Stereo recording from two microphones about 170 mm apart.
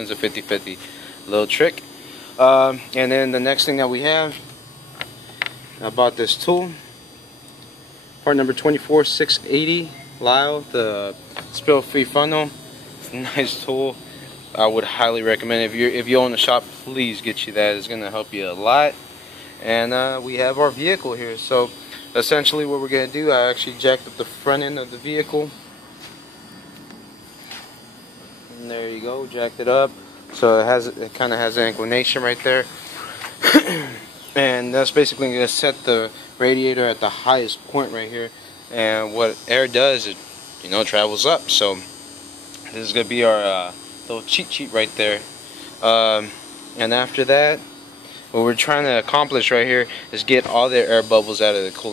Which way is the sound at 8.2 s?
25° left (ahead or behind).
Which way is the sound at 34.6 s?
5° left (ahead or behind).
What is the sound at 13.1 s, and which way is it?
Speech, 5° left (ahead or behind).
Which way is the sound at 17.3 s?
5° left (ahead or behind).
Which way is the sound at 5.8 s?
25° left (ahead or behind).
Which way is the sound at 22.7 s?
20° left (ahead or behind).